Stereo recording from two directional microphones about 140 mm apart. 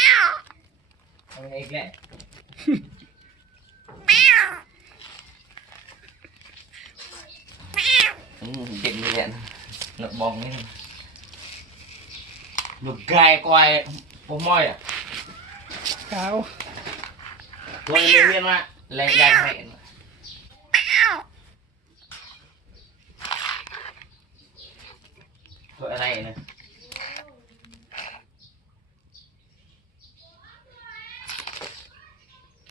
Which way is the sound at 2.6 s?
Centre (ahead or behind).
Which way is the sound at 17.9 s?
Centre (ahead or behind).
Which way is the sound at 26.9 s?
45° left (ahead or behind).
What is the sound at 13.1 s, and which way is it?
Speech, 45° right (ahead or behind).